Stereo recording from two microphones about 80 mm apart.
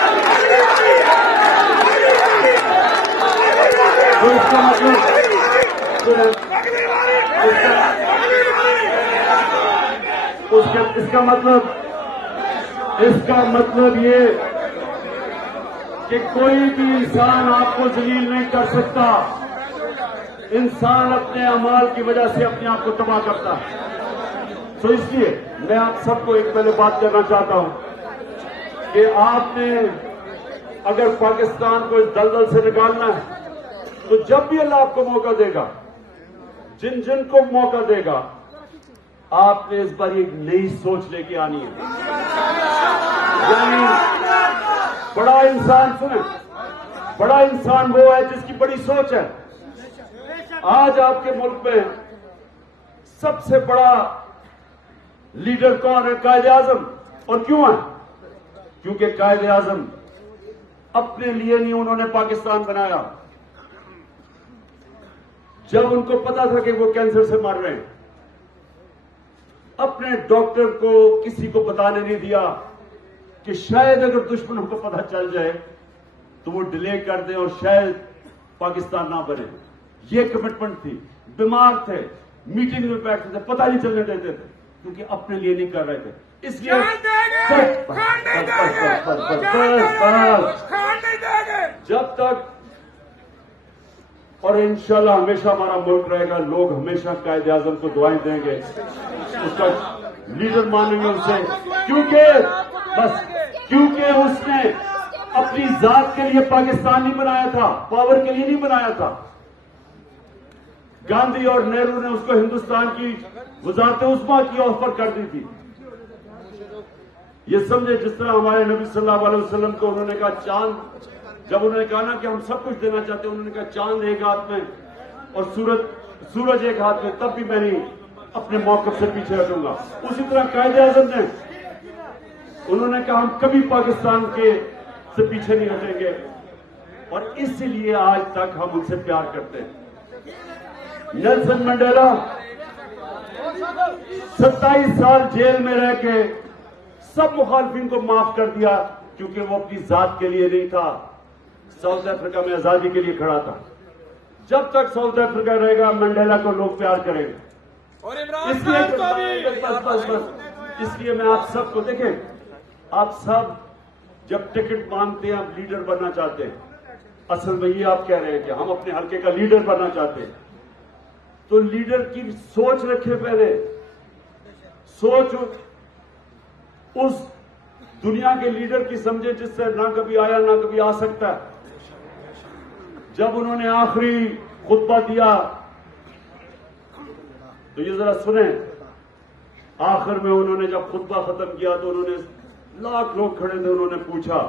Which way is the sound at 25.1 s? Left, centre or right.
Left.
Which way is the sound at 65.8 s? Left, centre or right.
Left.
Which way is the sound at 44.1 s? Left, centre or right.
Left.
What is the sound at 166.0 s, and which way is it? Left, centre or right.
A man's voice, left.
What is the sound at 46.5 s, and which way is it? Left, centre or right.
Chatter, left.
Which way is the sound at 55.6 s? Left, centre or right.
Left.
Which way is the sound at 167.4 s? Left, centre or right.
Left.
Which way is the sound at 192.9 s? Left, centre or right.
Left.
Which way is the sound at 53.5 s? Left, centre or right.
Left.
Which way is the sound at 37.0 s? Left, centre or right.
Left.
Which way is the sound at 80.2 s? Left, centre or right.
Left.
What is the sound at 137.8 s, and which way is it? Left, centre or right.
A man's voice, left.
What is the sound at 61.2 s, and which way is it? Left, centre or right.
A man's voice, left.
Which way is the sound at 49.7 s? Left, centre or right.
Left.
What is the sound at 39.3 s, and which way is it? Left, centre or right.
A man's voice, left.